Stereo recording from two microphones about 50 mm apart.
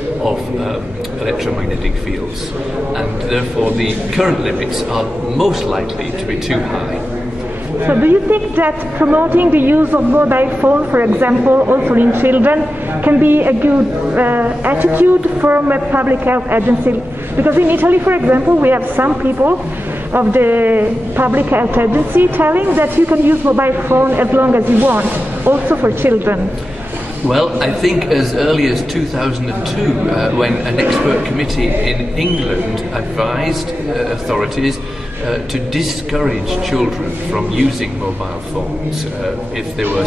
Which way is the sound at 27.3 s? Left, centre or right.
Centre.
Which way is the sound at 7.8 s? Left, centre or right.
Right.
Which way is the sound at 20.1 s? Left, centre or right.
Right.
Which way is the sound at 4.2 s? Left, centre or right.
Centre.